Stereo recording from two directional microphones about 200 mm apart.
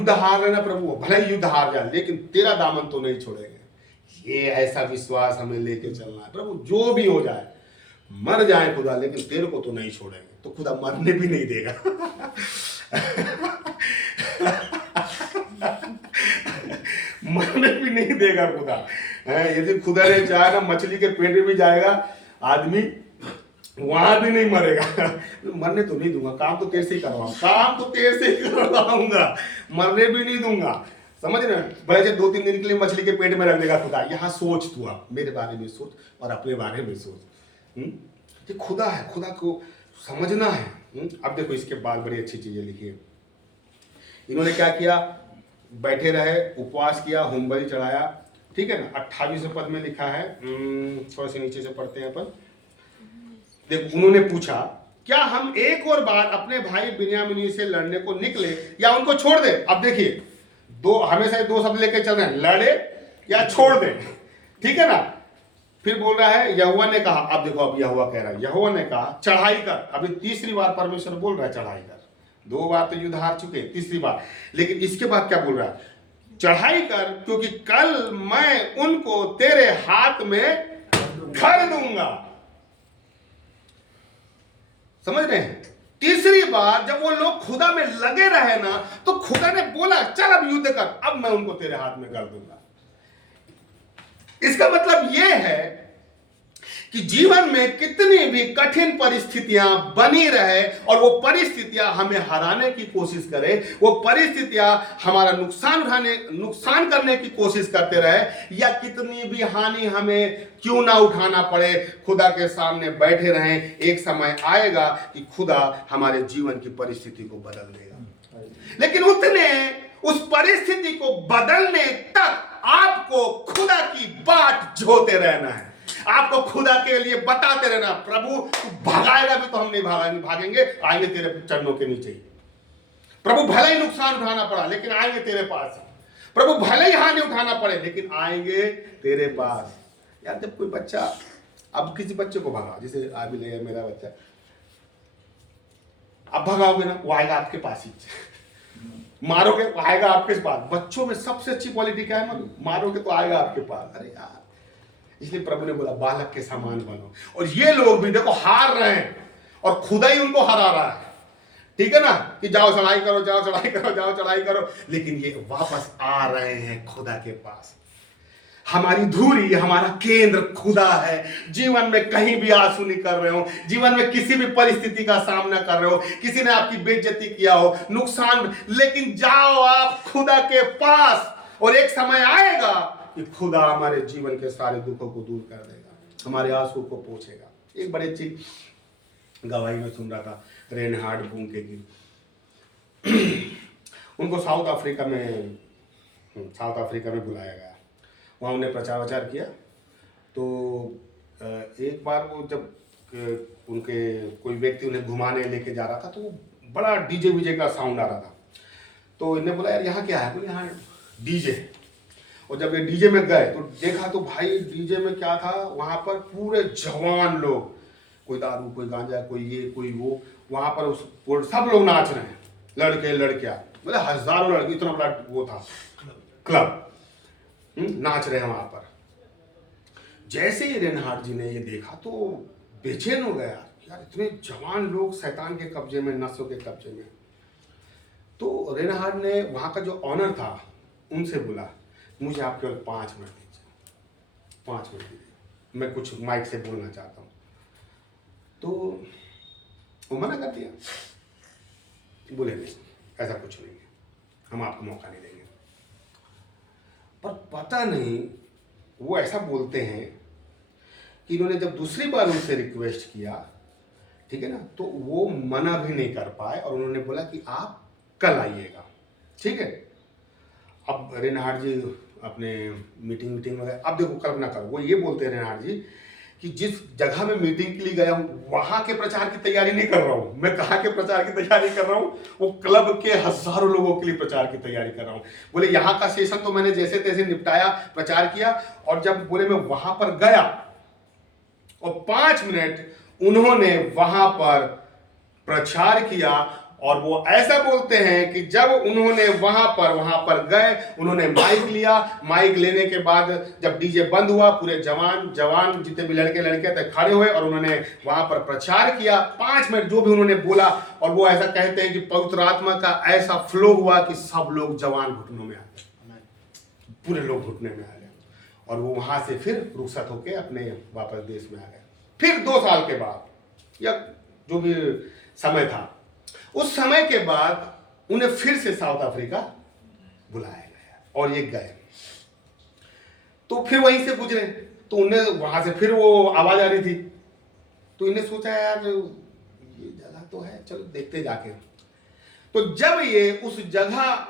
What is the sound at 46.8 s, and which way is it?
A man's voice, 20° right (ahead or behind).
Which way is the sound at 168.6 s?
15° right (ahead or behind).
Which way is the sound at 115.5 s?
20° right (ahead or behind).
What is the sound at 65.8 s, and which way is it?
A man's voice, 15° right (ahead or behind).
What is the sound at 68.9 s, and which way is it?
Speech, 15° right (ahead or behind).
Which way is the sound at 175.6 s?
15° right (ahead or behind).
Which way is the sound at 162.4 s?
20° right (ahead or behind).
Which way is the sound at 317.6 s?
15° right (ahead or behind).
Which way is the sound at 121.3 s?
15° right (ahead or behind).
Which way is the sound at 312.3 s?
15° right (ahead or behind).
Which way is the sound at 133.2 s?
15° right (ahead or behind).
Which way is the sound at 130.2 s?
15° right (ahead or behind).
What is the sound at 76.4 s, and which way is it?
Speech, 15° right (ahead or behind).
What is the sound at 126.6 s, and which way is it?
A man's voice, 15° right (ahead or behind).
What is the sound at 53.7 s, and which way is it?
A man's voice, 15° right (ahead or behind).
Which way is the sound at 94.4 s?
15° right (ahead or behind).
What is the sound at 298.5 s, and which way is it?
Speech, 15° right (ahead or behind).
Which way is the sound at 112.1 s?
20° right (ahead or behind).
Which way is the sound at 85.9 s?
15° right (ahead or behind).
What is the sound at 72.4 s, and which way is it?
Speech, 15° right (ahead or behind).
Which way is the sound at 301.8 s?
20° right (ahead or behind).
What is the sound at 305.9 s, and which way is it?
Speech, 15° right (ahead or behind).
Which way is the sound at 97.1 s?
20° right (ahead or behind).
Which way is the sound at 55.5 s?
15° right (ahead or behind).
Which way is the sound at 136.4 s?
20° right (ahead or behind).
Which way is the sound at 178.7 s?
15° right (ahead or behind).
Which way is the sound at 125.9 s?
25° left (ahead or behind).